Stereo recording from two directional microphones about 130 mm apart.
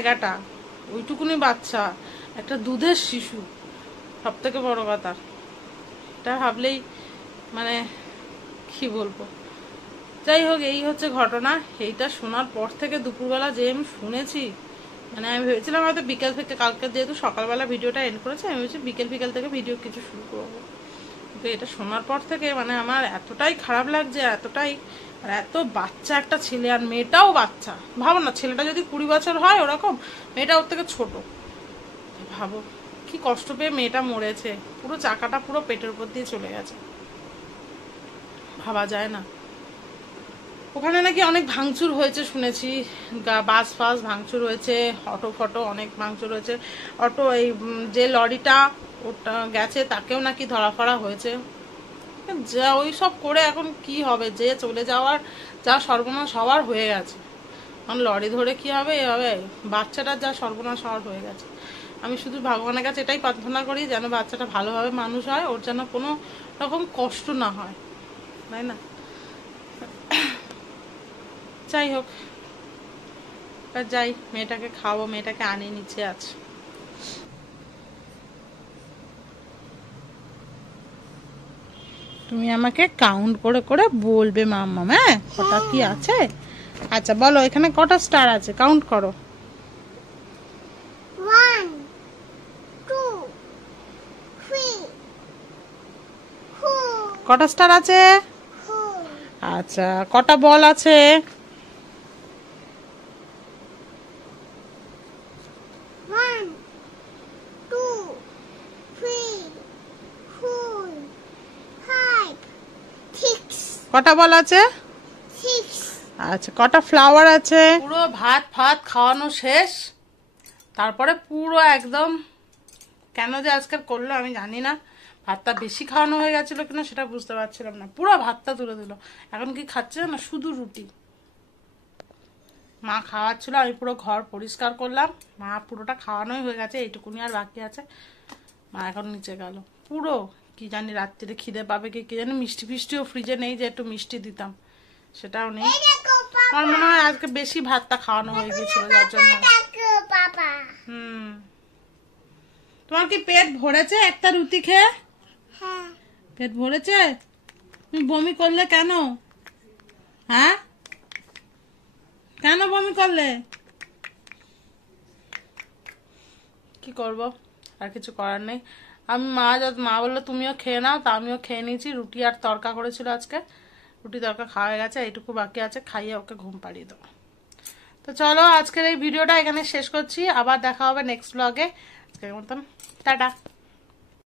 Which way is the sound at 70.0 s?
Centre (ahead or behind).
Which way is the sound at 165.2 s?
50° right (ahead or behind).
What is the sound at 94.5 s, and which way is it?
Babbling, 15° right (ahead or behind).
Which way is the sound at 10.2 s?
10° right (ahead or behind).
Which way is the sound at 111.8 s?
15° right (ahead or behind).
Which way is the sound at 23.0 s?
5° right (ahead or behind).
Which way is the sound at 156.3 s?
60° left (ahead or behind).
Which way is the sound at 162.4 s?
55° left (ahead or behind).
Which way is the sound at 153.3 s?
90° left.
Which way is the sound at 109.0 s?
15° right (ahead or behind).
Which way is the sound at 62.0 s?
Centre (ahead or behind).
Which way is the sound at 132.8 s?
5° left (ahead or behind).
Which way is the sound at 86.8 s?
Centre (ahead or behind).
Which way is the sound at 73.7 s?
Centre (ahead or behind).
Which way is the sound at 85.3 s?
20° right (ahead or behind).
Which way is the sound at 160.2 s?
50° left (ahead or behind).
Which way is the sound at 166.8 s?
10° left (ahead or behind).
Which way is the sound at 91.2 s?
15° right (ahead or behind).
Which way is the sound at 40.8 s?
5° right (ahead or behind).